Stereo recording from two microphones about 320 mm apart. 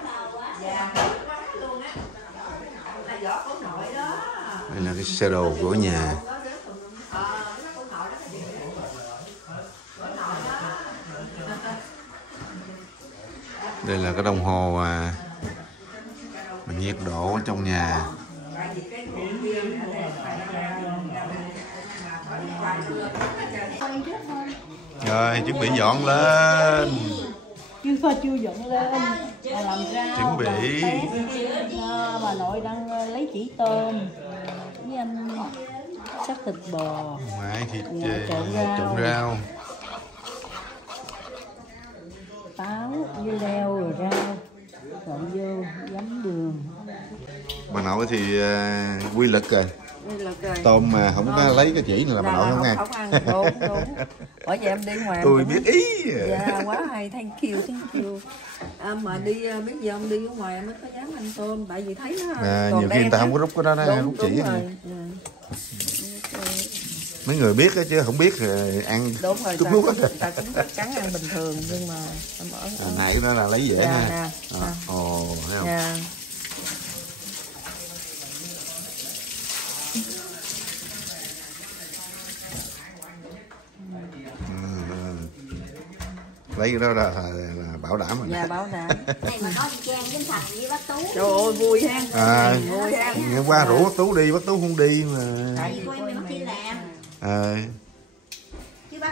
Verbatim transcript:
Đây là cái sơ đồ của nhà. Đây là cái đồng hồ à, nhiệt độ ở trong nhà. Rồi chuẩn bị dọn lên. Chưa chưa dọn lên. Làm rau. Chuẩn bị. Bà nội đang lấy chỉ tôm với anh sắc thịt bò. Ngoại thịt trộn rau. Trộn rau. Táo, dưa leo rồi rau. Trộn vô giấm đường. Bà nội thì uh, quy lực rồi. Quy lực rồi. Tôm mà không có lấy cái chỉ này là bà nội không ăn. Không ăn, đúng, đúng. Bởi vậy em đi ngoài. Tôi biết ý. Dạ, quá hay, thank you, thank you. À, mà đi, biết gì không, đi ở ngoài em mới có dám ăn tôm, tại vì thấy nó à, nhiều khi người ta không có rút cái đó, đó rút chỉ. Rồi. Ừ. Mấy người biết đó, chứ không biết rồi ăn. Đúng rồi, ta cũng, ta cũng cắn ăn bình thường, nhưng mà em ở, ở. À, này đó là lấy dễ nha. Nè, nè. À, ồ, thấy không? Nè. Lấy cái đó là, là bảo đảm rồi. Dạ, bảo đảm. Này mà có Trang với Thạch với bác Tú. Trời ơi vui ha. À, vui ha. Ngày qua rủ bác Tú đi, bác Tú không đi mà. Tại vì cô em bị mất đi làm. À.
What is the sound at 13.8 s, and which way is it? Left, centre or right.
A man's voice, centre.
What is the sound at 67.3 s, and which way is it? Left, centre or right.
Speech, centre.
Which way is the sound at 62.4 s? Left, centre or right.
Centre.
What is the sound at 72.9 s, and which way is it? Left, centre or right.
Speech, centre.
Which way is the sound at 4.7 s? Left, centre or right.
Centre.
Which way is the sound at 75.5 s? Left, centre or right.
Centre.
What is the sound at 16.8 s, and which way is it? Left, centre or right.
A man's voice, centre.